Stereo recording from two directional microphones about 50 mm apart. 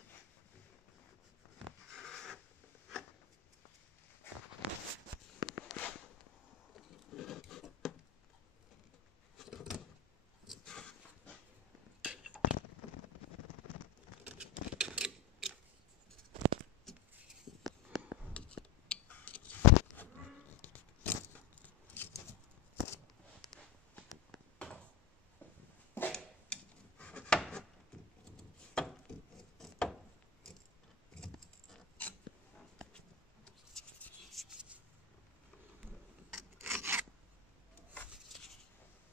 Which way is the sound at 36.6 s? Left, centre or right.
Right.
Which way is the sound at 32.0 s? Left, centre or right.
Left.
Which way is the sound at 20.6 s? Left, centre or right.
Left.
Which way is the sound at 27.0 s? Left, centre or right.
Left.